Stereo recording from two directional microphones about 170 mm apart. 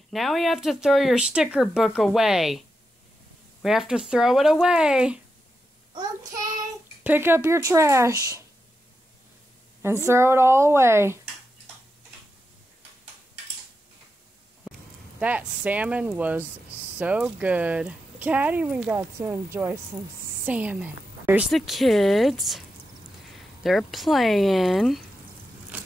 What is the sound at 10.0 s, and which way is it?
Speech, 15° right (ahead or behind).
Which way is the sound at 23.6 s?
Centre (ahead or behind).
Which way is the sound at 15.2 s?
10° right (ahead or behind).